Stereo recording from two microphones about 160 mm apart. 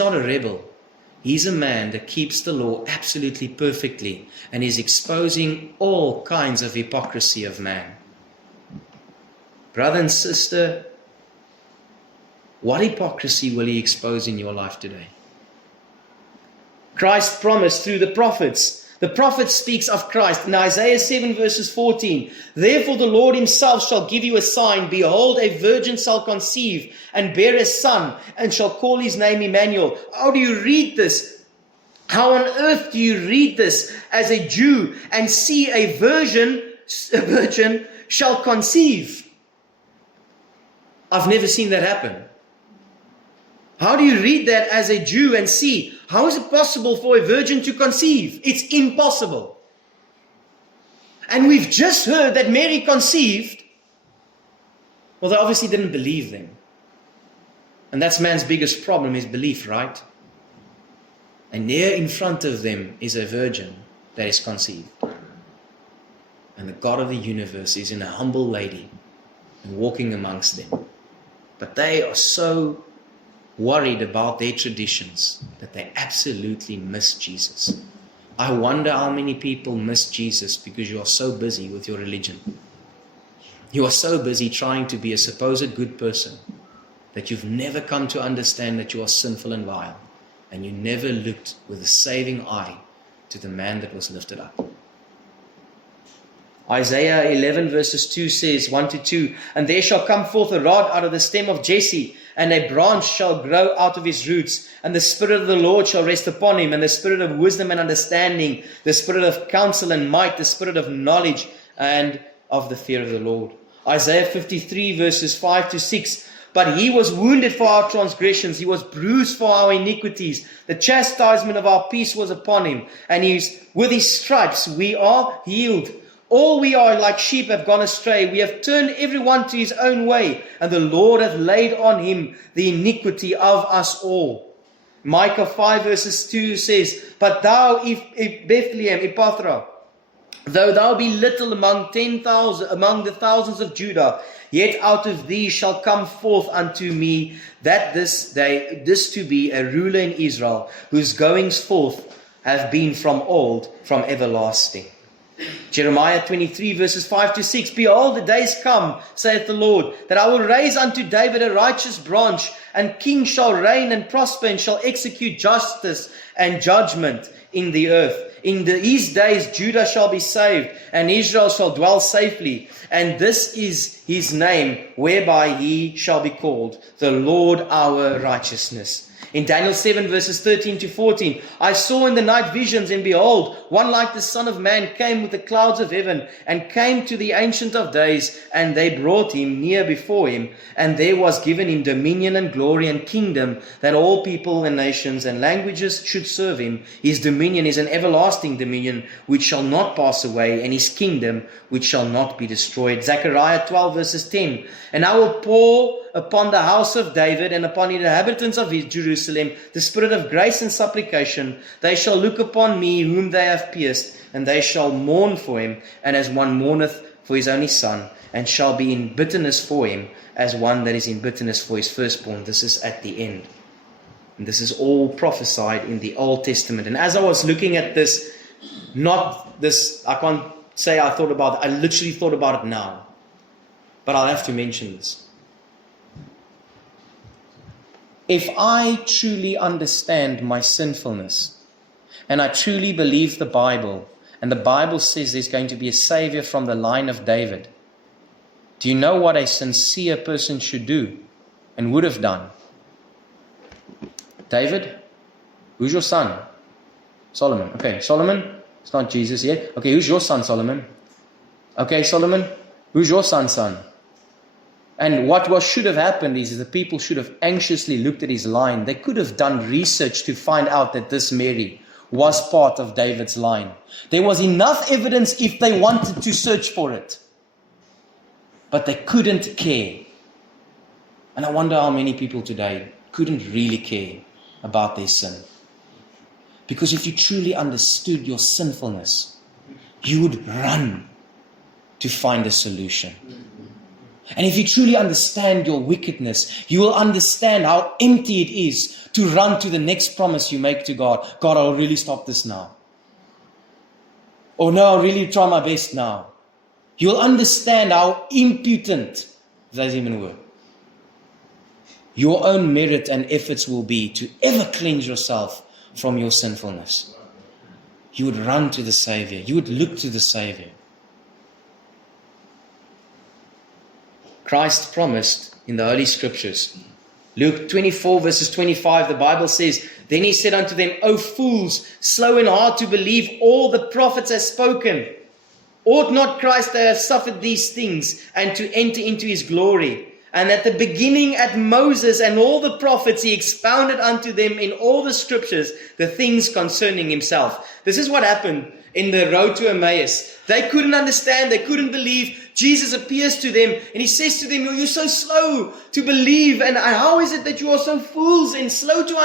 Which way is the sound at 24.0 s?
60° right (ahead or behind).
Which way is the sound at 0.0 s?
60° right (ahead or behind).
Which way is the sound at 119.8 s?
70° right (ahead or behind).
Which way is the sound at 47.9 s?
65° right (ahead or behind).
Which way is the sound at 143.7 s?
65° right (ahead or behind).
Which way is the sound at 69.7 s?
55° right (ahead or behind).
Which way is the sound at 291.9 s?
40° right (ahead or behind).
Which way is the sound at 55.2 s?
60° right (ahead or behind).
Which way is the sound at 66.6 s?
60° right (ahead or behind).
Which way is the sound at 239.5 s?
30° right (ahead or behind).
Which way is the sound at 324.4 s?
55° right (ahead or behind).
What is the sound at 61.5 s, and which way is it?
A man's voice, 70° right (ahead or behind).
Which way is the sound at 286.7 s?
35° right (ahead or behind).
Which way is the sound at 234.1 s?
55° right (ahead or behind).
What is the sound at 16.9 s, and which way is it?
A man's voice, 60° right (ahead or behind).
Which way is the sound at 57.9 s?
65° right (ahead or behind).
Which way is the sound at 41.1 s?
65° right (ahead or behind).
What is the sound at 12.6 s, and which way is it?
Speech, 75° right (ahead or behind).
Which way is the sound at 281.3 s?
30° right (ahead or behind).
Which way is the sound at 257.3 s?
25° right (ahead or behind).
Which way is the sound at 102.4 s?
70° right (ahead or behind).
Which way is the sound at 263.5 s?
30° right (ahead or behind).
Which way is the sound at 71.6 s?
65° right (ahead or behind).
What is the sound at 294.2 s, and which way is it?
Speech, 40° right (ahead or behind).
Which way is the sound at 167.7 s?
60° right (ahead or behind).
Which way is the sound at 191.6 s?
65° right (ahead or behind).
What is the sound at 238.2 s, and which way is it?
Speech, 35° right (ahead or behind).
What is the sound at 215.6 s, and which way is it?
A man's voice, 60° right (ahead or behind).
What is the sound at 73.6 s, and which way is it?
Speech, 60° right (ahead or behind).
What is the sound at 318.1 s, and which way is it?
A man's voice, 40° right (ahead or behind).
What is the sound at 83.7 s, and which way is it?
Speech, 60° right (ahead or behind).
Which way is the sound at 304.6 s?
40° right (ahead or behind).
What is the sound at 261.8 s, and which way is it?
Speech, 25° right (ahead or behind).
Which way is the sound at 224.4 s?
60° right (ahead or behind).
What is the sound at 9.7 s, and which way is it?
Speech, 70° right (ahead or behind).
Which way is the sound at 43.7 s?
70° right (ahead or behind).